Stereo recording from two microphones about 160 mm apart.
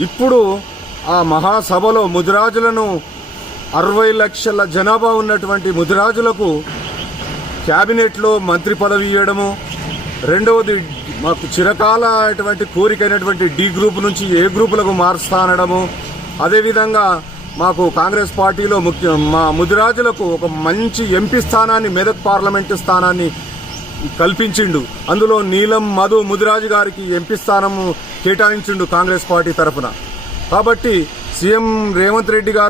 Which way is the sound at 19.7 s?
30° left (ahead or behind).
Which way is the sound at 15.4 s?
25° left (ahead or behind).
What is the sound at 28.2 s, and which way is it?
Speech, 30° left (ahead or behind).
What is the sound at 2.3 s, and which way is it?
A man's voice, 30° left (ahead or behind).